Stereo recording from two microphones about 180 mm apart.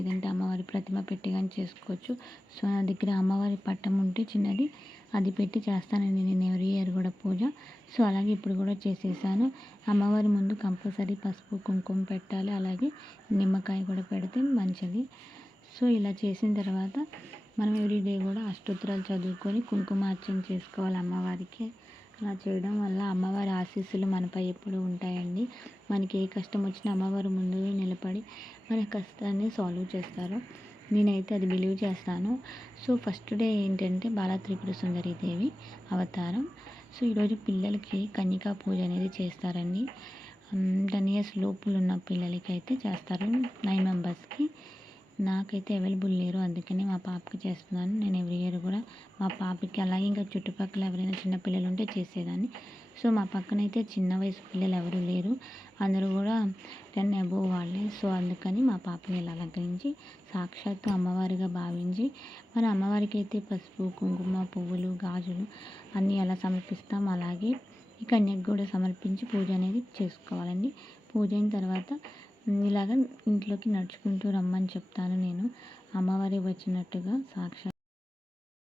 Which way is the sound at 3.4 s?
25° left (ahead or behind).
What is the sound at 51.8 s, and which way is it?
Speech, 20° left (ahead or behind).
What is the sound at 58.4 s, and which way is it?
Speech, 20° left (ahead or behind).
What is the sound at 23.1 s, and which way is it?
Speech, 5° left (ahead or behind).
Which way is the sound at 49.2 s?
25° left (ahead or behind).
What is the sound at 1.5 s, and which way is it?
A woman's voice, 25° left (ahead or behind).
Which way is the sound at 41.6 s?
20° left (ahead or behind).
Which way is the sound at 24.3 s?
30° left (ahead or behind).